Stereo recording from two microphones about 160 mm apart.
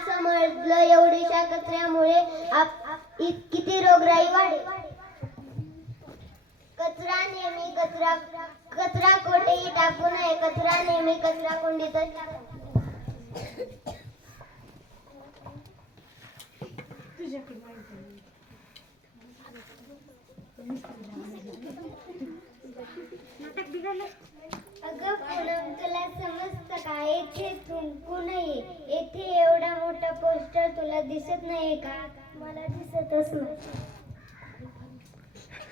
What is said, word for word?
समजलं एवढ्याशा कचऱ्यामुळे किती रोगराई वाढेल. कचरा नेहमी कचरा कचरा कोठेही टाकू नये. कचरा नेहमी कचरा कुंडीतच टाकावा. अगं पूनम, तुला समजतं का? येथे थुंकू नये. येथे एवढा मोठा पोस्टर तुला दिसत नाही का? मला दिसतच नाही.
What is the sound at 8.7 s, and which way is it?
A child's voice, 25° right (ahead or behind).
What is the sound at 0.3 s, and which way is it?
A child's voice, 25° right (ahead or behind).